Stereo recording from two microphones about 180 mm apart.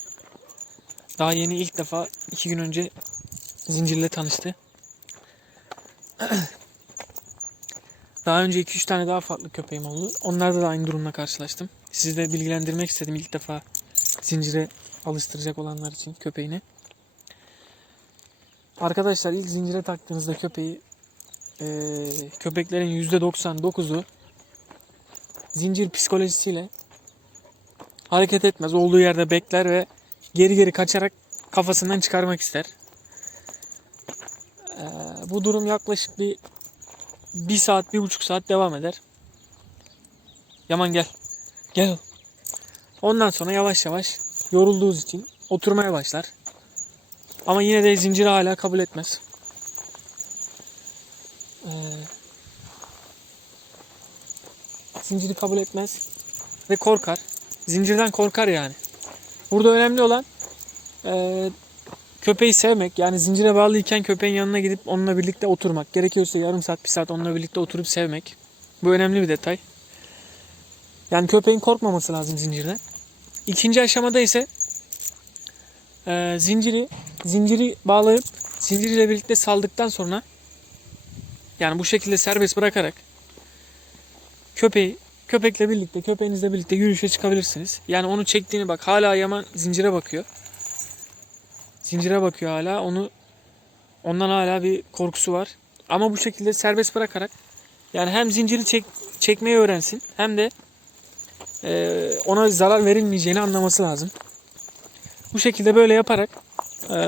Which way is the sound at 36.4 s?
5° right (ahead or behind).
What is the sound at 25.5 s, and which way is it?
Speech, 25° right (ahead or behind).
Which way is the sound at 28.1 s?
20° right (ahead or behind).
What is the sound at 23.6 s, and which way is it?
Speech, 20° right (ahead or behind).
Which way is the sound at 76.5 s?
25° right (ahead or behind).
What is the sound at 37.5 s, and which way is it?
Speech, 15° right (ahead or behind).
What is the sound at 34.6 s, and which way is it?
Speech, 20° right (ahead or behind).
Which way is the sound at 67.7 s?
5° left (ahead or behind).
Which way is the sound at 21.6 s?
15° right (ahead or behind).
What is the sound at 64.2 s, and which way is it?
Speech, 5° right (ahead or behind).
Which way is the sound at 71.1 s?
20° right (ahead or behind).